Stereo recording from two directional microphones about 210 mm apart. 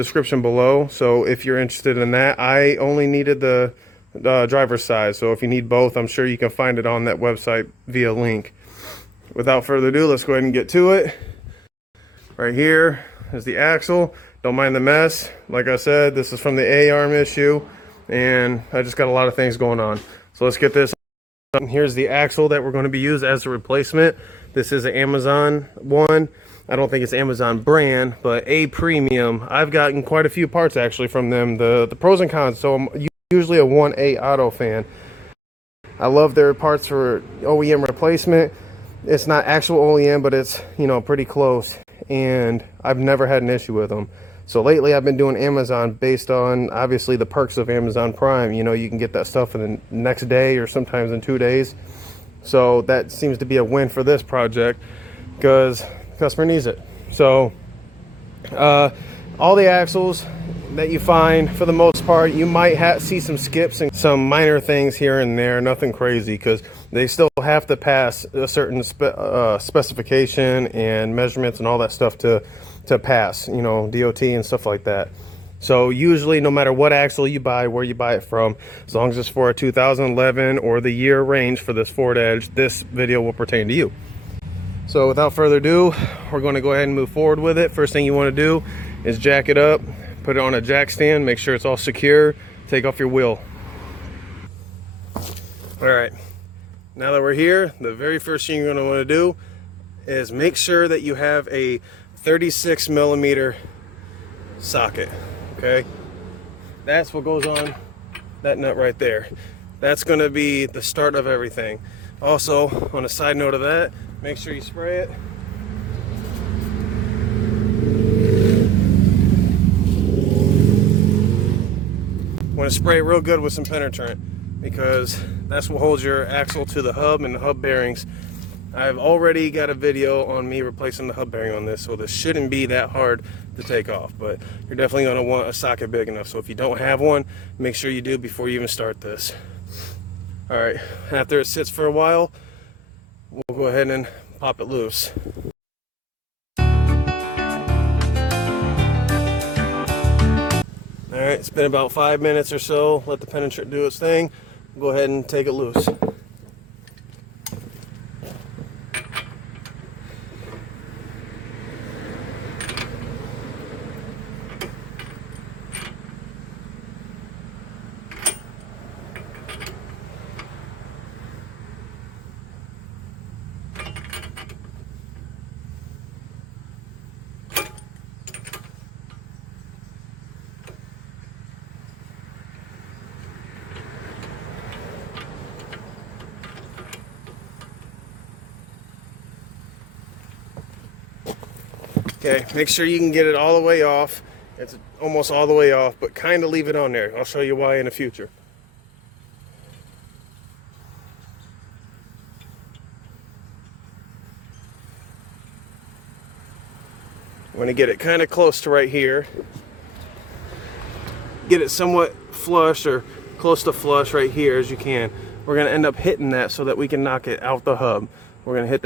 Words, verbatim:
description below. So if you're interested in that, I only needed the uh, driver's side. So if you need both, I'm sure you can find it on that website via link. Without further ado, let's go ahead and get to it. Right here is the axle. Don't mind the mess. Like I said, this is from the A-arm issue, and I just got a lot of things going on. So let's get this. Here's the axle that we're going to be used as a replacement. This is an Amazon one. I don't think it's Amazon brand, but A Premium. I've gotten quite a few parts actually from them. The the pros and cons. So I'm usually a one A Auto fan. I love their parts for O E M replacement. It's not actual O E M, but it's, you know, pretty close, and I've never had an issue with them. So lately I've been doing Amazon based on obviously the perks of Amazon Prime. You know, you can get that stuff in the next day or sometimes in two days. So that seems to be a win for this project because the customer needs it. So uh, all the axles that you find, for the most part, you might have, see some skips and some minor things here and there, nothing crazy, because they still have to pass a certain spe uh, specification and measurements and all that stuff to to pass, you know, D O T and stuff like that. So usually no matter what axle you buy, where you buy it from, as long as it's for a two thousand eleven or the year range for this Ford Edge, this video will pertain to you. So without further ado, we're going to go ahead and move forward with it. First thing you want to do is jack it up, put it on a jack stand, make sure it's all secure, take off your wheel. All right, now that we're here, the very first thing you're going to want to do is make sure that you have a thirty-six millimeter socket. Okay, that's what goes on that nut right there. That's going to be the start of everything. Also, on a side note of that, make sure you spray it. Want to spray it real good with some penetrant, because that's what holds your axle to the hub and the hub bearings. I've already got a video on me replacing the hub bearing on this, so this shouldn't be that hard to take off, but you're definitely going to want a socket big enough. So if you don't have one, make sure you do before you even start this. All right, after it sits for a while, we'll go ahead and pop it loose. All right, it's been about five minutes or so. Let the penetrant do its thing. Go ahead and take it loose. Okay, make sure you can get it all the way off. It's almost all the way off, but kind of leave it on there. I'll show you why in the future. I'm going to get it kind of close to right here. Get it somewhat flush or close to flush right here as you can. We're going to end up hitting that so that we can knock it out the hub. We're going to hit that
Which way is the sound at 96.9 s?
45° left (ahead or behind).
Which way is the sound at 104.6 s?
40° left (ahead or behind).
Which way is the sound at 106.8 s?
50° left (ahead or behind).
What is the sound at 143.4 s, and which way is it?
Speech, 45° left (ahead or behind).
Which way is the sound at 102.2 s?
45° left (ahead or behind).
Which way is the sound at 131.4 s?
40° left (ahead or behind).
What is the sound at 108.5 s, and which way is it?
Speech, 50° left (ahead or behind).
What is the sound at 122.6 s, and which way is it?
Speech, 50° left (ahead or behind).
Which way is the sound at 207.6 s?
45° left (ahead or behind).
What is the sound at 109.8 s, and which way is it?
Speech, 45° left (ahead or behind).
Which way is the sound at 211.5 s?
Centre (ahead or behind).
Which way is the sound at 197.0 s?
45° left (ahead or behind).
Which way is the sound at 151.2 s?
35° left (ahead or behind).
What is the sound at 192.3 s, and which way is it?
Speech, 55° left (ahead or behind).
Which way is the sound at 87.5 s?
10° left (ahead or behind).